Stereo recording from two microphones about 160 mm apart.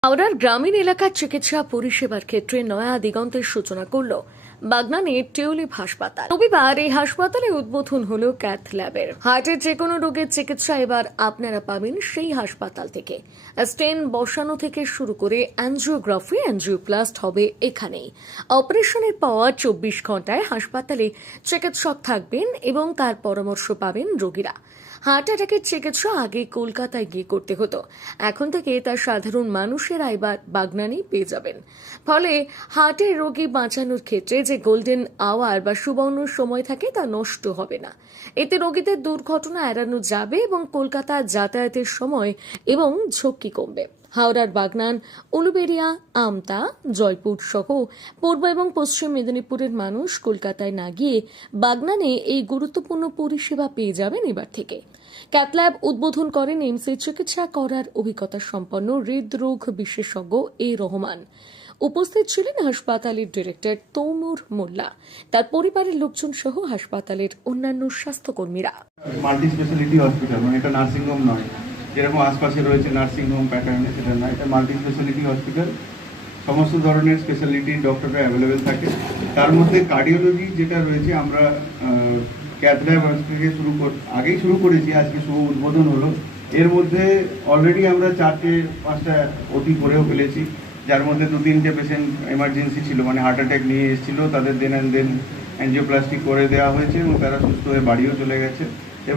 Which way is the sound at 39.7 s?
20° right (ahead or behind).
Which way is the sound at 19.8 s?
10° right (ahead or behind).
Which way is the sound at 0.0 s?
10° right (ahead or behind).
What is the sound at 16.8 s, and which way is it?
A woman's voice, 25° right (ahead or behind).